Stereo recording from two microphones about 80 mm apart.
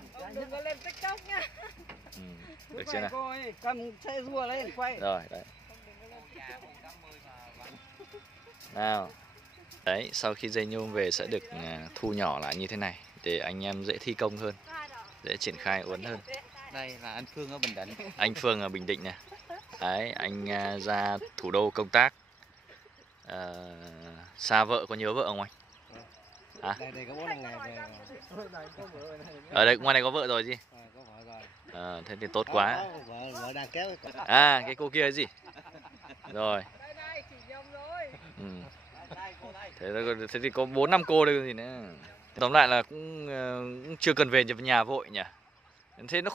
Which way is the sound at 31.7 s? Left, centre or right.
Centre.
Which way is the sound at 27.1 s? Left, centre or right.
Left.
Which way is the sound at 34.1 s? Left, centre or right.
Left.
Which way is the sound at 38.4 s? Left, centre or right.
Left.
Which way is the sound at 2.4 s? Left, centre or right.
Left.